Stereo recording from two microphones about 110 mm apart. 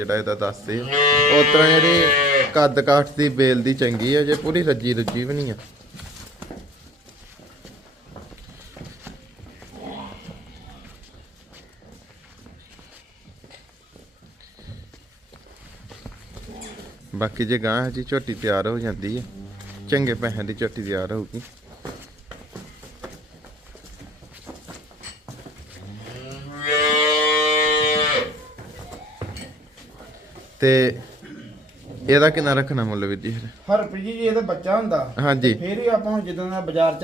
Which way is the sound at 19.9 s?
35° right (ahead or behind).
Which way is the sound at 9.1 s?
20° right (ahead or behind).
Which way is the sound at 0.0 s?
30° right (ahead or behind).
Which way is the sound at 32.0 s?
35° right (ahead or behind).